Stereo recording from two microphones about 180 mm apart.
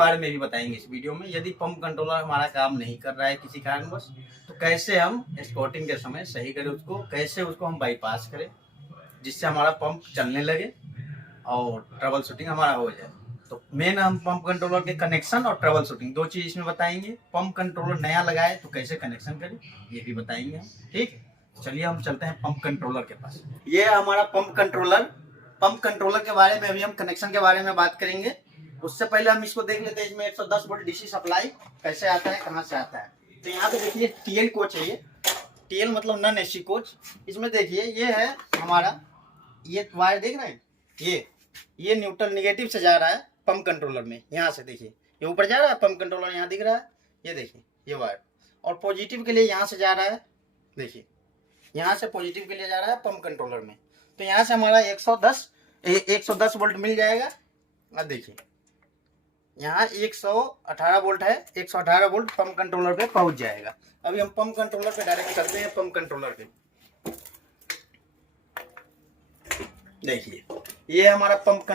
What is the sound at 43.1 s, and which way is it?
Speech, 90° right.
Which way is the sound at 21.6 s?
5° right (ahead or behind).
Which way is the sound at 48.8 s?
50° right (ahead or behind).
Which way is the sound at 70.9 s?
40° right (ahead or behind).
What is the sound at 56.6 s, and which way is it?
Speech, 35° right (ahead or behind).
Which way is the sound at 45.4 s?
50° right (ahead or behind).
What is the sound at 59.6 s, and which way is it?
Speech, 55° right (ahead or behind).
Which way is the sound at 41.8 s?
40° right (ahead or behind).